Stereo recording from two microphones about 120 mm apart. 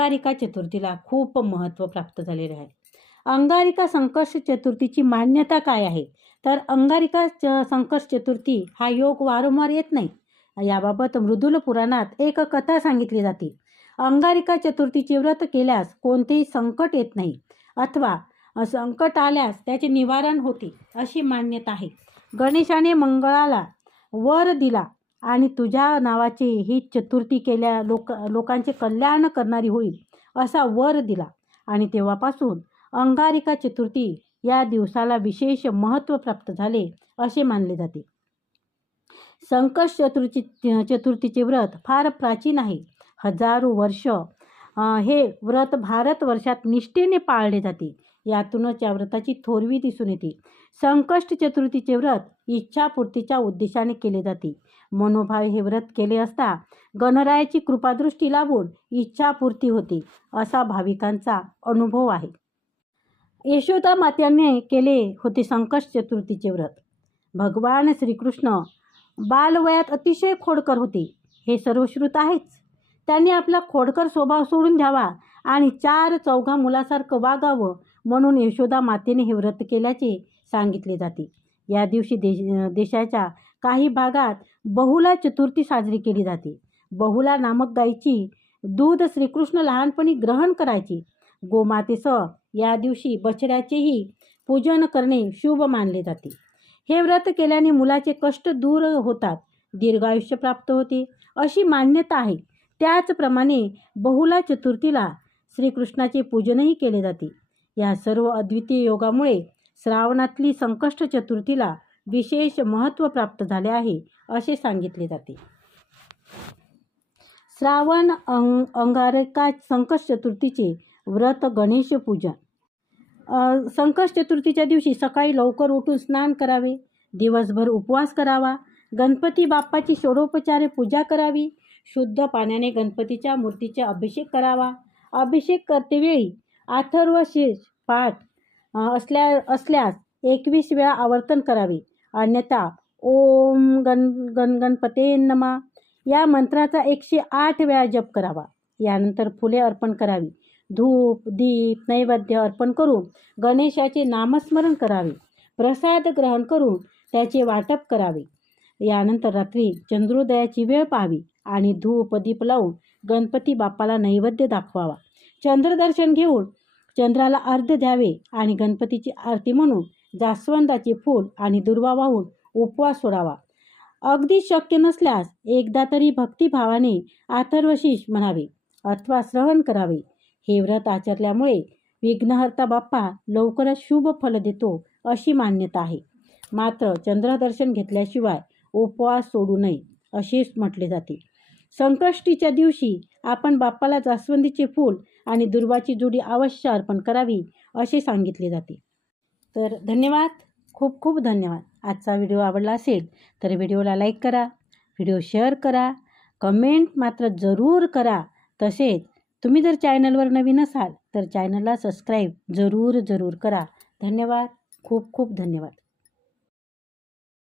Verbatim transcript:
अंगारिका चतुर्थीला खूप महत्त्व प्राप्त झालेले आहे। अंगारिका संकष्ट चतुर्थीची मान्यता काय आहे तर अंगारिका संकष्ट चतुर्थी हा योग वारंवार येत नाही। याबाबत मृदुल पुराणात एक कथा सांगितली जाते। अंगारिका चतुर्थीचे व्रत केल्यास कोणतेही संकट येत नाही अथवा संकट आल्यास त्याचे निवारण होते अशी मान्यता आहे। गणेशाने मंगळाला वर दिला आणि तुझ्या नावाची ही चतुर्थी केल्या लोक लोकांचे कल्याण करणारी होईल असा वर दिला आणि तेव्हापासून अंगारिका चतुर्थी या दिवसाला विशेष महत्त्व प्राप्त झाले असे मानले जाते। संकष्ट चतुर्थी चतुर्थीचे व्रत फार प्राचीन आहे। हजारो वर्ष हे व्रत भारतवर्षात निष्ठेने पाळले जाते। यातूनच या व्रताची थोरवी दिसून येते। संकष्ट चतुर्थीचे व्रत इच्छापूर्तीच्या उद्देशाने केले जाते। मनोभावे हे व्रत केले असता गणरायाची कृपादृष्टी लाभून इच्छापूर्ती होते असा भाविकांचा अनुभव आहे। यशोदा मात्याने केले होते संकष्ट चतुर्थीचे व्रत। भगवान श्रीकृष्ण बालवयात अतिशय खोडकर होते हे सर्वश्रुत आहेच। त्यांनी आपला खोडकर स्वभाव सोडून द्यावा आणि चार चौघा मुलासारखं वागावं म्हणून यशोदा मातेने हे व्रत केल्याचे सांगितले जाते। या दिवशी देश देशाच्या काही भागात बहुला चतुर्थी साजरी केली जाते। बहुला नामक गायीची दूध श्रीकृष्ण लहानपणी ग्रहण करायचे। गोमातेसह या दिवशी बछड्याचेही पूजन करणे शुभ मानले जाते। हे व्रत केल्याने मुलाचे कष्ट दूर होतात, दीर्घायुष्य प्राप्त होते अशी मान्यता आहे। त्याचप्रमाणे बहुला चतुर्थीला श्रीकृष्णाचे पूजनही केले जाते। या सर्व अद्वितीय योगामुळे श्रावणातली संकष्ट चतुर्थीला विशेष महत्त्व प्राप्त झाले आहे असे सांगितले जाते। श्रावण अंग अंगारिका संकष्ट चतुर्थीचे व्रत गणेश पूजन। संकष्ट चतुर्थीच्या दिवशी सकाळी लवकर उठून स्नान करावे, दिवसभर उपवास करावा, गणपती बाप्पाची षोडोपचारे पूजा करावी, शुद्ध पाण्याने गणपतीच्या मूर्तीचा अभिषेक करावा। अभिषेक करतेवेळी अथर्वशीर्ष पाठ असल्या असल्यास एकवीस वेळा आवर्तन करावे, अन्यथा ओम गण गण गणपते नमः या मंत्राचा एकशे आठ वेळा जप करावा। यानंतर फुले अर्पण करावी, धूप दीप नैवेद्य अर्पण करून गणेशाचे नामस्मरण करावे, प्रसाद ग्रहण करून त्याचे वाटप करावे। यानंतर रात्री चंद्रोदयाची वेळ पाहावी आणि धूप दीप लावून गणपती बाप्पाला नैवेद्य दाखवावा। चंद्रदर्शन घेऊन चंद्राला अर्घ्य द्यावे आणि गणपतीची आरती म्हणून जास्वंदाचे फूल आणि दुर्वा वाहून उपवास सोडावा। अगदी शक्य नसल्यास एकदा तरी भक्तिभावाने अथर्वशीर्ष म्हणावे अथवा श्रवण करावे। हे व्रत आचरल्यामुळे विघ्नहर्ता बाप्पा लवकरच शुभ फल देतो अशी मान्यता आहे। मात्र चंद्रदर्शन घेतल्याशिवाय उपवास सोडू नये असेच म्हटले जाते। संकष्टीच्या दिवशी आपण बाप्पाला जास्वंदीचे फूल आणि दुर्वाची जोडी अवश्य अर्पण करावी असे सांगितले जाते। तर धन्यवाद, खूप खूप धन्यवाद। आजचा व्हिडिओ आवडला असेल तर व्हिडिओला लाईक करा, व्हिडिओ शेअर करा, कमेंट मात्र जरूर करा। तसेच तुम्ही जर चॅनलवर नवीन असाल तर चॅनलला सबस्क्राईब जरूर जरूर करा। धन्यवाद, खूप खूप धन्यवाद।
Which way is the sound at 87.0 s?
30° left (ahead or behind).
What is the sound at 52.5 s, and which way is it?
A woman's voice, 30° left (ahead or behind).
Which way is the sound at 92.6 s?
40° left (ahead or behind).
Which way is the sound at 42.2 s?
25° left (ahead or behind).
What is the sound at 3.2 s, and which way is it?
A woman's voice, 30° left (ahead or behind).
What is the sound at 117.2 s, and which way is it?
A woman's voice, 30° left (ahead or behind).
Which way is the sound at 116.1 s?
30° right (ahead or behind).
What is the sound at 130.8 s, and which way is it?
A woman's voice, 25° left (ahead or behind).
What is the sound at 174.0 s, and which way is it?
A woman's voice, 25° left (ahead or behind).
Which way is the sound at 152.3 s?
20° left (ahead or behind).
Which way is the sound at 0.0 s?
50° left (ahead or behind).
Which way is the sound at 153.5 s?
35° left (ahead or behind).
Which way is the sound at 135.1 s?
45° left (ahead or behind).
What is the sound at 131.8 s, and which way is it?
Speech, 50° left (ahead or behind).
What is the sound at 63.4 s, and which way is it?
A woman's voice, 35° left (ahead or behind).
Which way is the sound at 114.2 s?
30° left (ahead or behind).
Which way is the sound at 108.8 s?
35° left (ahead or behind).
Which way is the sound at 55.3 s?
25° left (ahead or behind).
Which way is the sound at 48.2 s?
35° left (ahead or behind).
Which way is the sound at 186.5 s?
40° left (ahead or behind).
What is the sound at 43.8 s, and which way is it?
Speech, 10° left (ahead or behind).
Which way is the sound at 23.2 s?
25° left (ahead or behind).